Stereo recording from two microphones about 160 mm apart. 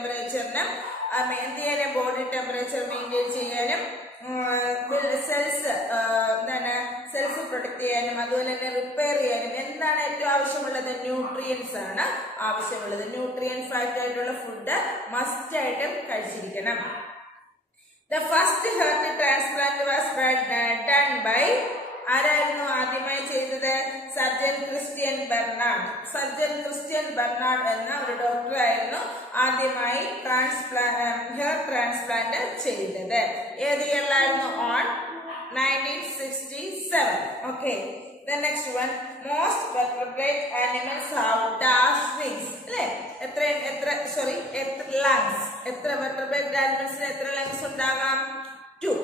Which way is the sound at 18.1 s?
10° left (ahead or behind).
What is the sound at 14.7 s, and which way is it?
A woman's voice, 10° left (ahead or behind).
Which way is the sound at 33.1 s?
5° left (ahead or behind).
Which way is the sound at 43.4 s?
5° left (ahead or behind).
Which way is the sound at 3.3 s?
10° left (ahead or behind).